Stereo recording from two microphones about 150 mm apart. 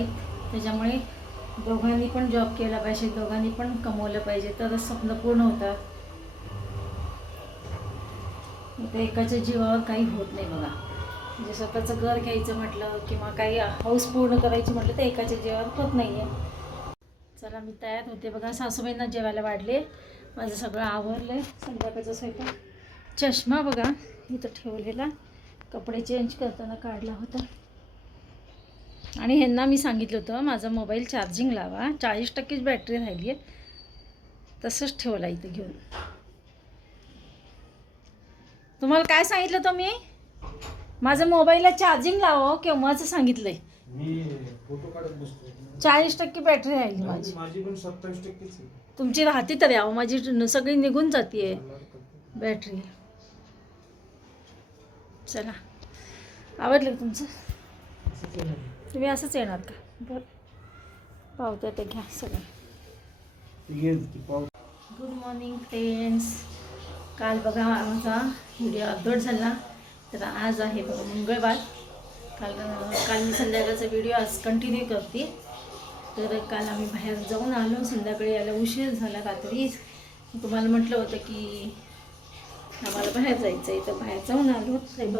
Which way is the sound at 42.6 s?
15° right (ahead or behind).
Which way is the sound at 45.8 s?
20° right (ahead or behind).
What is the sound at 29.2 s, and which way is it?
A woman's voice, 5° right (ahead or behind).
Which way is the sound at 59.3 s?
5° right (ahead or behind).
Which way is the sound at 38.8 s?
5° left (ahead or behind).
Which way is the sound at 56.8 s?
20° right (ahead or behind).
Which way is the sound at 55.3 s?
Centre (ahead or behind).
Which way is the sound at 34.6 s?
Centre (ahead or behind).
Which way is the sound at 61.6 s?
5° left (ahead or behind).